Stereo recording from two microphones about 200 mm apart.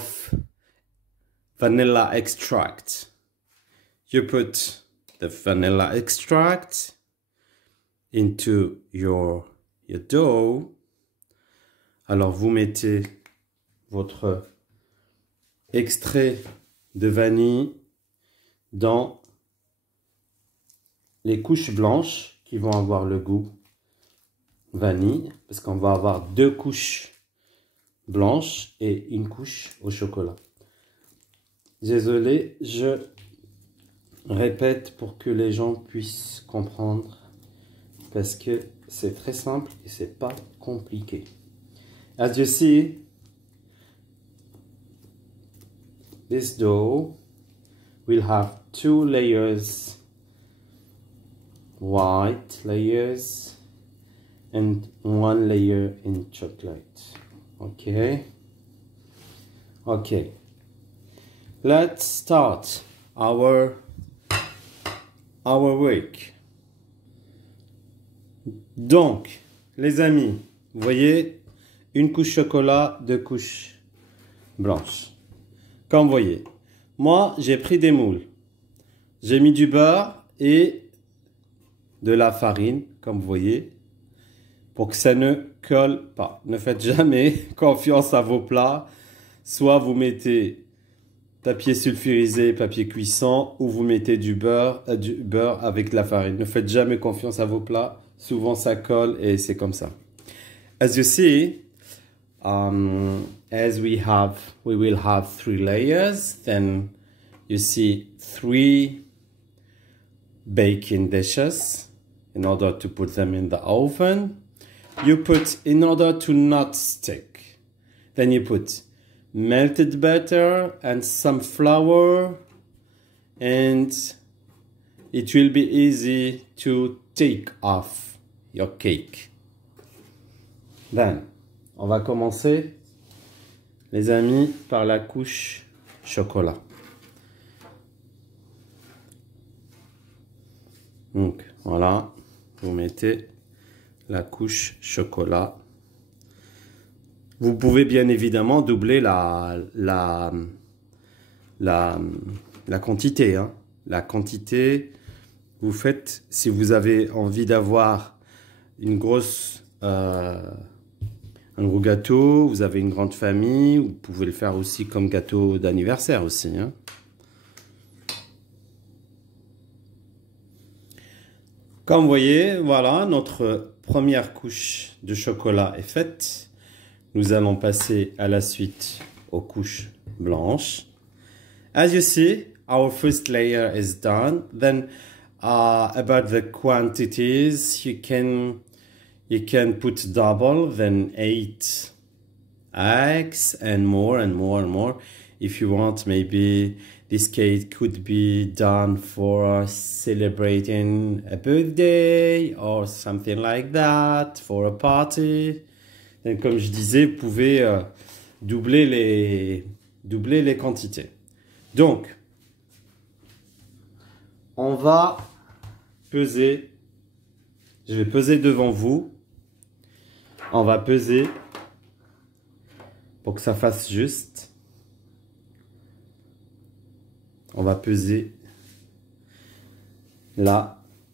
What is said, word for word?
vanilla extract. You put the vanilla extract into your, your dough. Alors vous mettez votre extrait de vanille dans les couches blanches qui vont avoir le goût vanille, parce qu'on va avoir deux couches blanches et une couche au chocolat. Désolé, je répète pour que les gens puissent comprendre, parce que c'est très simple et c'est pas compliqué. As you see, this dough will have two layers, white layers and one layer in chocolate. Okay, okay. Let's start our our work. Donc, les amis, vous voyez, une couche chocolat, deux couches blanches. Comme vous voyez, moi j'ai pris des moules, j'ai mis du beurre et de la farine, comme vous voyez, pour que ça ne colle pas. Ne faites jamais confiance à vos plats. Soit vous mettez papier sulfurisé, papier cuisson, ou vous mettez du beurre, euh, du beurre avec de la farine. Ne faites jamais confiance à vos plats. Souvent ça colle et c'est comme ça. As you see, um, as we have, we will have three layers. Then you see three baking dishes in order to put them in the oven. You put, in order to not stick, then you put melted butter and some flour, and it will be easy to take off your cake. Then, on va commencer, les amis, par la couche chocolat. Donc, voilà, vous mettez la couche chocolat. Vous pouvez bien évidemment doubler la, la, la, la quantité. Hein. La quantité, vous faites, si vous avez envie d'avoir une grosse, euh, un gros gâteau, vous avez une grande famille, vous pouvez le faire aussi comme gâteau d'anniversaire aussi. Hein. Comme vous voyez, voilà, notre première couche de chocolat est faite. Nous allons passer à la suite aux couches blanches. As you see, our first layer is done. Then, uh, about the quantities, you can you can put double, then eight eggs and more and more and more. If you want, maybe this cake could be done for celebrating a birthday or something like that, for a party. Et comme je disais, vous pouvez euh, doubler les, doubler les quantités. Donc, on va peser, je vais peser devant vous. On va peser pour que ça fasse juste. On va peser là.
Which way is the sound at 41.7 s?
25° right (ahead or behind).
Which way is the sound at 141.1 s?
35° right (ahead or behind).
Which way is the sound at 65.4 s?
35° right (ahead or behind).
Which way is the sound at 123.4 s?
35° right (ahead or behind).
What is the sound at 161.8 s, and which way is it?
Speech, 50° right (ahead or behind).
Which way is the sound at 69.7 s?
40° right (ahead or behind).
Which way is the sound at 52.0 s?
25° right (ahead or behind).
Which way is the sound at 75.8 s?
35° right (ahead or behind).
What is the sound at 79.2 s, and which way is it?
Speech, 35° right (ahead or behind).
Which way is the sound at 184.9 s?
45° right (ahead or behind).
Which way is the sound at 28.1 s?
30° right (ahead or behind).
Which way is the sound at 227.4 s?
45° right (ahead or behind).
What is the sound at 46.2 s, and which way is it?
Speech, 30° right (ahead or behind).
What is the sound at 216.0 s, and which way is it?
Speech, 35° right (ahead or behind).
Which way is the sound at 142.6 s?
50° right (ahead or behind).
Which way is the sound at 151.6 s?
50° right (ahead or behind).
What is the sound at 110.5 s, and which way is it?
Speech, 35° right (ahead or behind).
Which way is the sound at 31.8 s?
20° right (ahead or behind).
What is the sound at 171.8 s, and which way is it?
Speech, 35° right (ahead or behind).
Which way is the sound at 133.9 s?
40° right (ahead or behind).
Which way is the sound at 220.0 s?
30° right (ahead or behind).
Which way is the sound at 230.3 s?
30° right (ahead or behind).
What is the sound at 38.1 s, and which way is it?
Speech, 25° right (ahead or behind).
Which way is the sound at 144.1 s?
50° right (ahead or behind).